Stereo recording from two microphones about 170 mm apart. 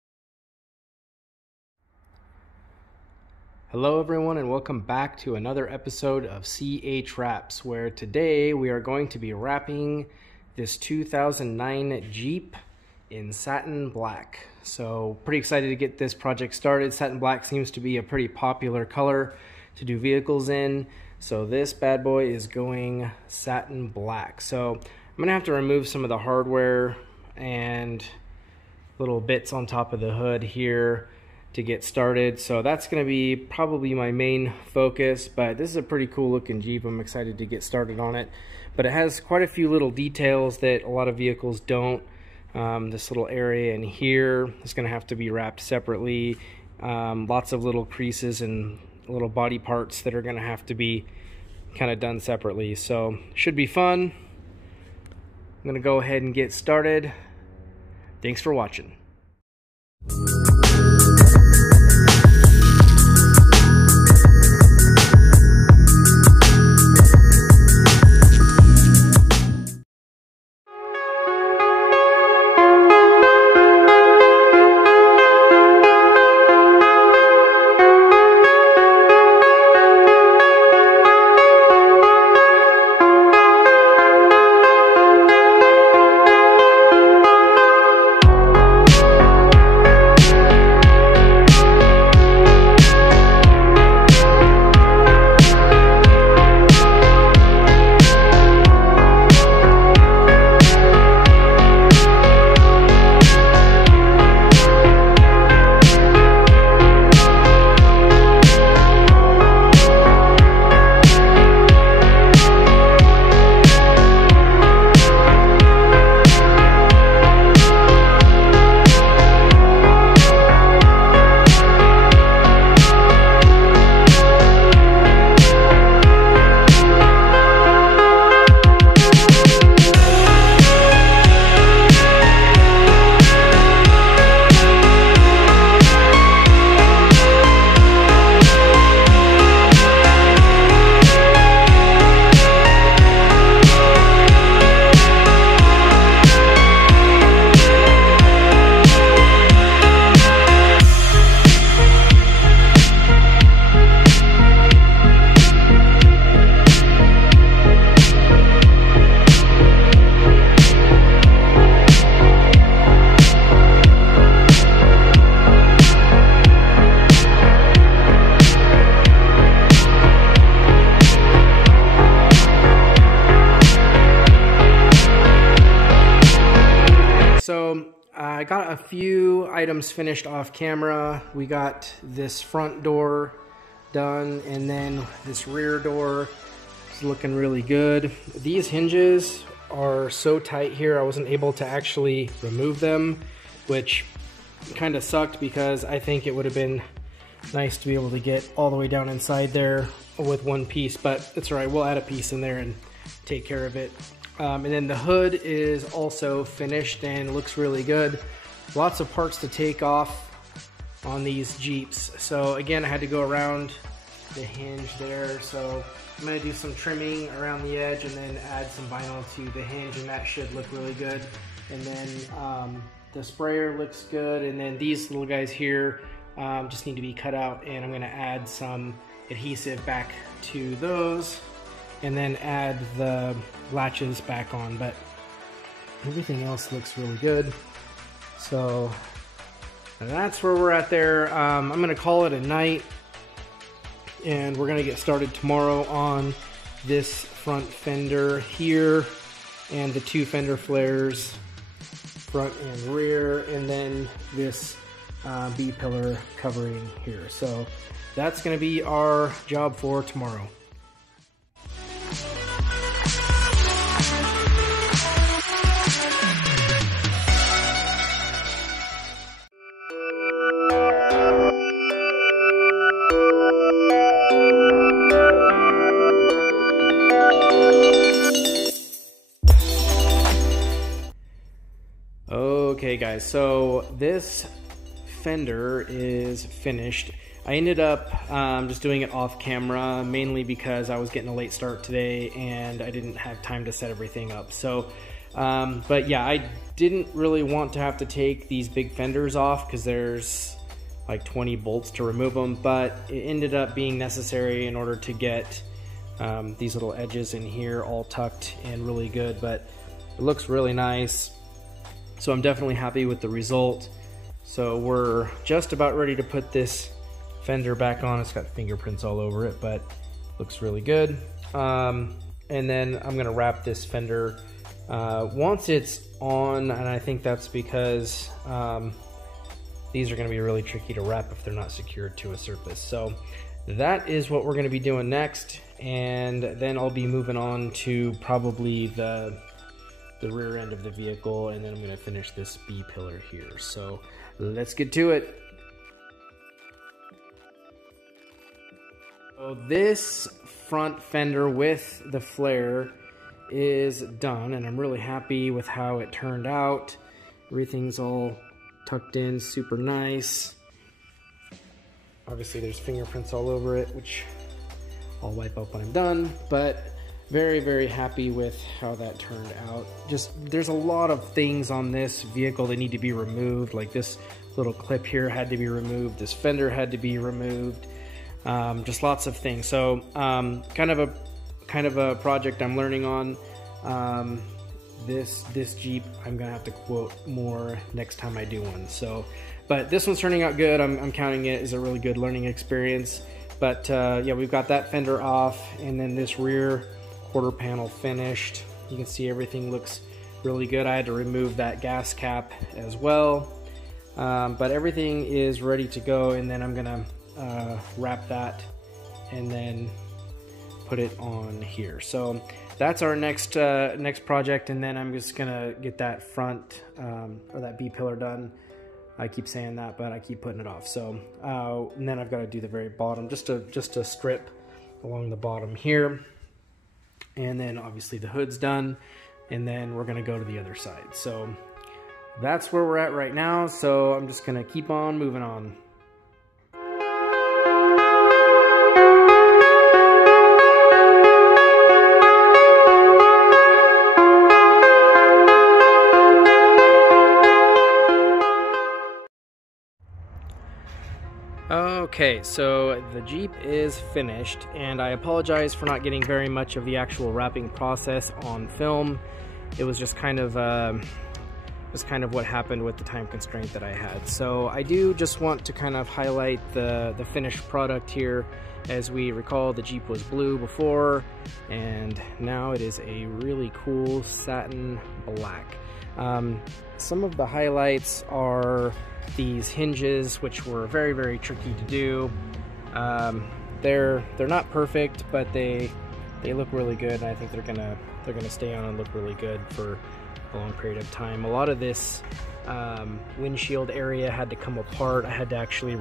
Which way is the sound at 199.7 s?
Centre (ahead or behind).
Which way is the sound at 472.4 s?
15° left (ahead or behind).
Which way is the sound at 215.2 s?
Centre (ahead or behind).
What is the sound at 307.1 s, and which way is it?
Speech, 5° right (ahead or behind).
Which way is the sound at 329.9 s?
5° left (ahead or behind).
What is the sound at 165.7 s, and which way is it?
Music, centre (ahead or behind).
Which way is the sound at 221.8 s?
Centre (ahead or behind).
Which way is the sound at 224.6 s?
5° left (ahead or behind).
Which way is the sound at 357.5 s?
30° left (ahead or behind).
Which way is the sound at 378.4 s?
Centre (ahead or behind).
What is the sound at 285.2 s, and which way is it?
Speech, centre (ahead or behind).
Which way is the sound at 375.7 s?
Centre (ahead or behind).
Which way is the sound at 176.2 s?
Centre (ahead or behind).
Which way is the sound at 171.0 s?
Centre (ahead or behind).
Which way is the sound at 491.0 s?
Centre (ahead or behind).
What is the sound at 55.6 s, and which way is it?
Speech, 10° left (ahead or behind).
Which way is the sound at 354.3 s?
10° left (ahead or behind).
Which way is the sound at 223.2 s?
25° left (ahead or behind).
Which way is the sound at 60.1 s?
Centre (ahead or behind).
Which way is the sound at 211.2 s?
Centre (ahead or behind).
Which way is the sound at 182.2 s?
5° right (ahead or behind).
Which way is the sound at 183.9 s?
15° right (ahead or behind).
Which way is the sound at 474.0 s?
Centre (ahead or behind).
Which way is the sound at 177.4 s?
5° left (ahead or behind).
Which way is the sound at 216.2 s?
20° left (ahead or behind).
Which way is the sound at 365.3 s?
20° left (ahead or behind).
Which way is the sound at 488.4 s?
Centre (ahead or behind).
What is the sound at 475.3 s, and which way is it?
Speech, centre (ahead or behind).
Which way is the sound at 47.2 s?
5° right (ahead or behind).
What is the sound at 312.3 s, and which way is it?
Speech, 5° right (ahead or behind).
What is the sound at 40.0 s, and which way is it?
Speech, centre (ahead or behind).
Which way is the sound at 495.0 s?
Centre (ahead or behind).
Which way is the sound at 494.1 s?
10° right (ahead or behind).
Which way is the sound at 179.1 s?
10° left (ahead or behind).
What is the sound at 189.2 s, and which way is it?
Speech, centre (ahead or behind).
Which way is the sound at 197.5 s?
15° left (ahead or behind).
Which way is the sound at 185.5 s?
Centre (ahead or behind).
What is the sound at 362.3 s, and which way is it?
Speech, centre (ahead or behind).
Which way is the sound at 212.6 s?
5° left (ahead or behind).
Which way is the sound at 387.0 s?
Centre (ahead or behind).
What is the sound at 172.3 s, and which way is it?
Music, centre (ahead or behind).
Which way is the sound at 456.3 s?
Centre (ahead or behind).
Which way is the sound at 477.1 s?
20° left (ahead or behind).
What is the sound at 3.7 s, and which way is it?
Speech, centre (ahead or behind).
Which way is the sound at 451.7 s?
Centre (ahead or behind).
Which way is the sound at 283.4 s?
Centre (ahead or behind).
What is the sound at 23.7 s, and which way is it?
A man's voice, 5° left (ahead or behind).